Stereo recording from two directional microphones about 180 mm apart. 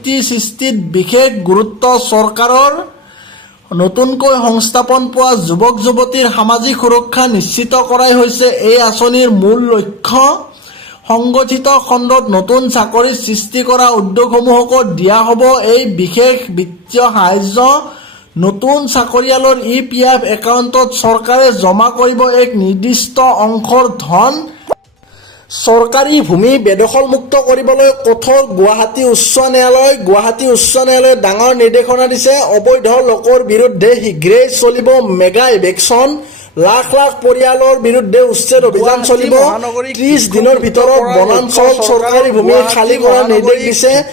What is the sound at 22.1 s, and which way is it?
A man's voice, 30° left (ahead or behind).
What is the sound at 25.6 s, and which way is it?
Speech, 25° left (ahead or behind).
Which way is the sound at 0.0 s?
30° left (ahead or behind).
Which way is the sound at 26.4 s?
45° left (ahead or behind).